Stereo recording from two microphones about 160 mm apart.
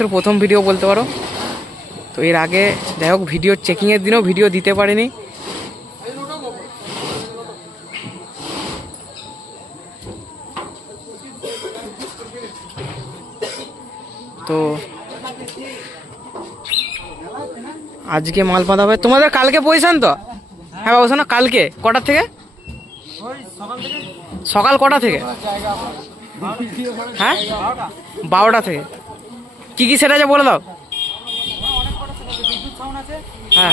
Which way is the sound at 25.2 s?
20° right (ahead or behind).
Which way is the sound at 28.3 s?
10° right (ahead or behind).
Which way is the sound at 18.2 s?
20° right (ahead or behind).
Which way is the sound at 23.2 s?
15° right (ahead or behind).